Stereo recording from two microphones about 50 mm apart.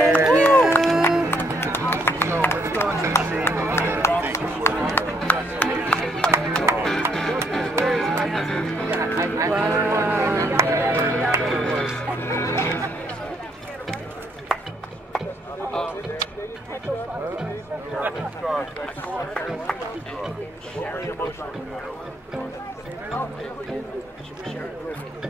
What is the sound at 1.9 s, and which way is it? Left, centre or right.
Run, left.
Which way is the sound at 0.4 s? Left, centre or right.
Left.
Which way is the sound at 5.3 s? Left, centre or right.
Left.